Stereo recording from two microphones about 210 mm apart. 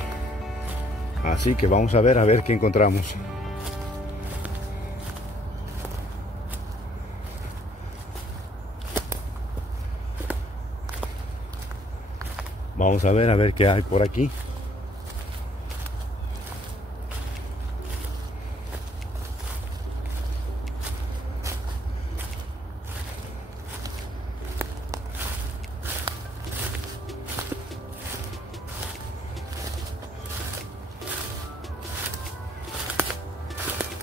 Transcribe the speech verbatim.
Así que vamos a ver a ver qué encontramos. Vamos a ver a ver qué hay por aquí.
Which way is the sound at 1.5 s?
35° left (ahead or behind).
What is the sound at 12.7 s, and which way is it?
Speech, 35° left (ahead or behind).